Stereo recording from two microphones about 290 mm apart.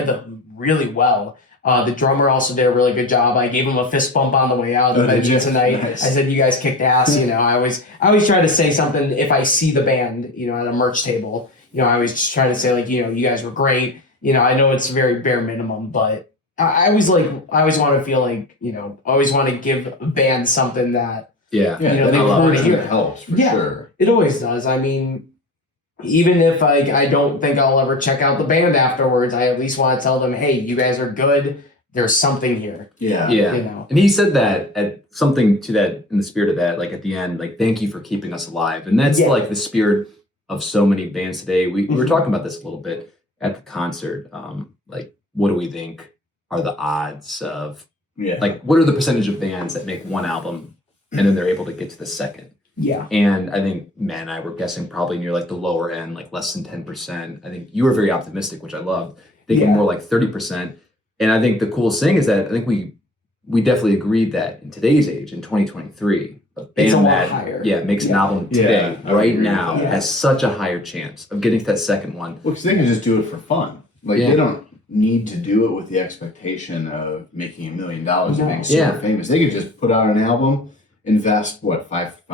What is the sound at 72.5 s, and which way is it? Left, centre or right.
Speech, left.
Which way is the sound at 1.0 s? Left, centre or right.
Left.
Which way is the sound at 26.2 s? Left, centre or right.
Left.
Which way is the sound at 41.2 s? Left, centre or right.
Centre.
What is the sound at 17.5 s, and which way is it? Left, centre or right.
Speech, left.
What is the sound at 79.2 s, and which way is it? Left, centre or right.
Speech, left.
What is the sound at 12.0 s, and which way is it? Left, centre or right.
Speech, left.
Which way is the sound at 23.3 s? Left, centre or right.
Left.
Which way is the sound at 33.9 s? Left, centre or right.
Centre.